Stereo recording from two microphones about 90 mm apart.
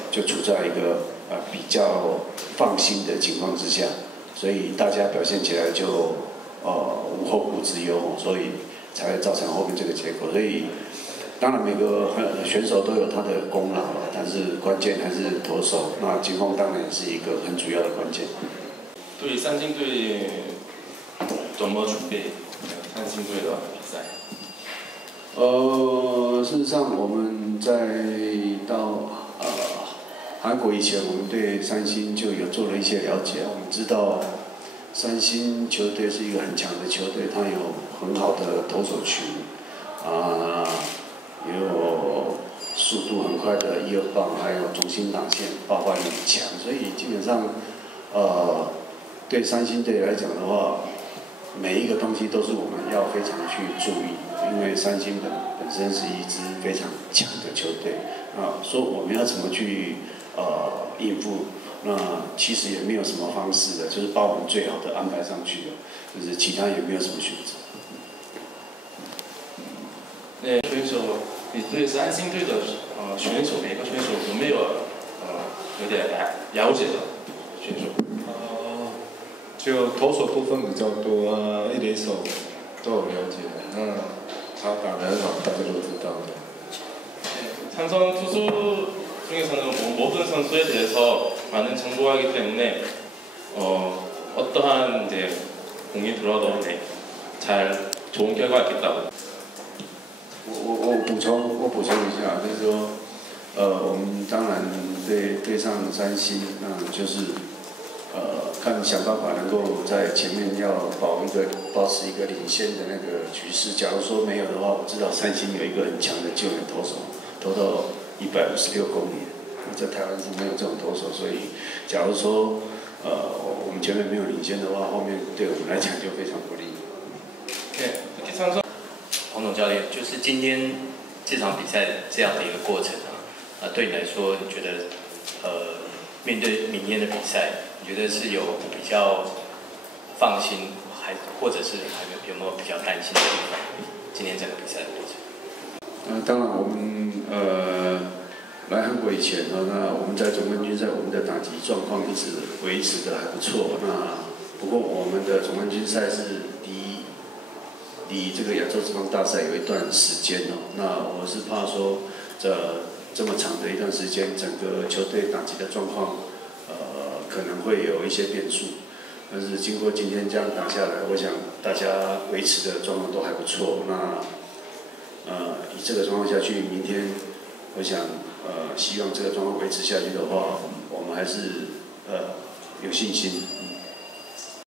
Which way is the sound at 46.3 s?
10° right (ahead or behind).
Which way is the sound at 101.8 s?
15° right (ahead or behind).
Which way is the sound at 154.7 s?
25° right (ahead or behind).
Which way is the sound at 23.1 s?
10° right (ahead or behind).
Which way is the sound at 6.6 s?
25° right (ahead or behind).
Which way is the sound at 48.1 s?
15° right (ahead or behind).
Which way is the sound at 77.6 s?
15° right (ahead or behind).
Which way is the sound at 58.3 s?
30° right (ahead or behind).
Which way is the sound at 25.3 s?
15° right (ahead or behind).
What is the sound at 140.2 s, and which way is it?
A man's voice, 15° right (ahead or behind).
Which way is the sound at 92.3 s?
15° right (ahead or behind).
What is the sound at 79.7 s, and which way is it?
A man's voice, 15° right (ahead or behind).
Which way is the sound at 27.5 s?
15° right (ahead or behind).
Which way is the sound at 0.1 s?
10° right (ahead or behind).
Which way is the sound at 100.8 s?
15° right (ahead or behind).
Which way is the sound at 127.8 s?
15° right (ahead or behind).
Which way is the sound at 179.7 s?
10° right (ahead or behind).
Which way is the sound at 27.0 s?
30° right (ahead or behind).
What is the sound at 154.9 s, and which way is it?
A man's voice, 15° right (ahead or behind).